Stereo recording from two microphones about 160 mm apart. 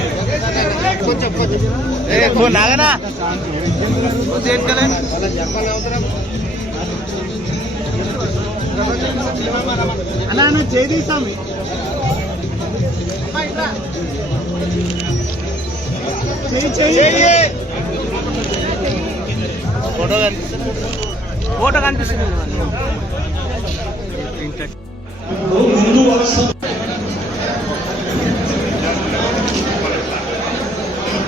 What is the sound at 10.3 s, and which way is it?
Speech, 20° right (ahead or behind).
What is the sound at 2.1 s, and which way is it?
Speech, 5° right (ahead or behind).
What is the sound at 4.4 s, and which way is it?
Speech, 5° right (ahead or behind).